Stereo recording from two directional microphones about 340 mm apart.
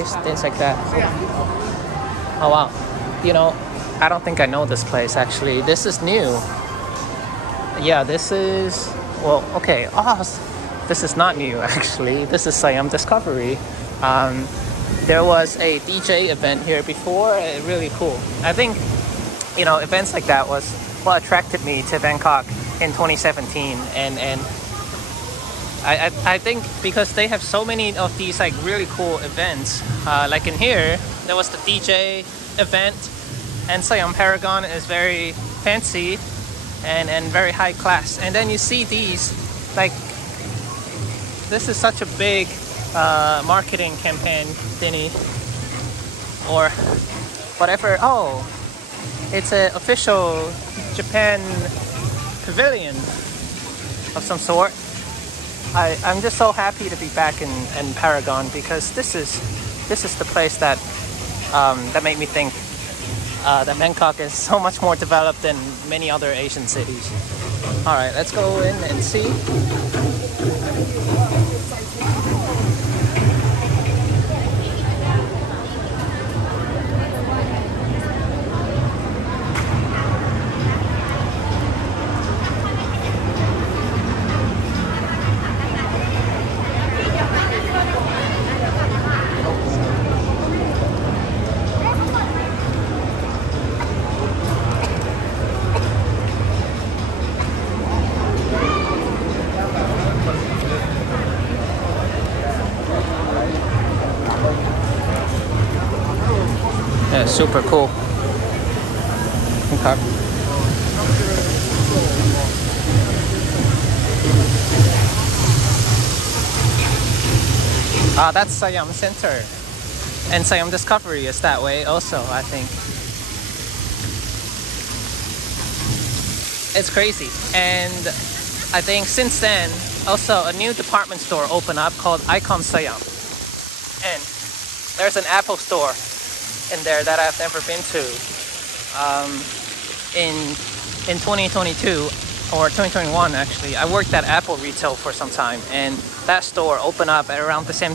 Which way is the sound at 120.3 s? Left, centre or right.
Centre.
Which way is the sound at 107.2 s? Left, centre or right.
Centre.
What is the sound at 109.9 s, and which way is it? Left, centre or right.
Speech, centre.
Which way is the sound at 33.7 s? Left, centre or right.
Centre.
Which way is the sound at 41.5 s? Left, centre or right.
Centre.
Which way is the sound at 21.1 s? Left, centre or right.
Centre.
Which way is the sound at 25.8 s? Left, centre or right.
Centre.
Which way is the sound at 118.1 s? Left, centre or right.
Centre.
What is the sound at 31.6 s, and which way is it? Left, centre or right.
Speech, centre.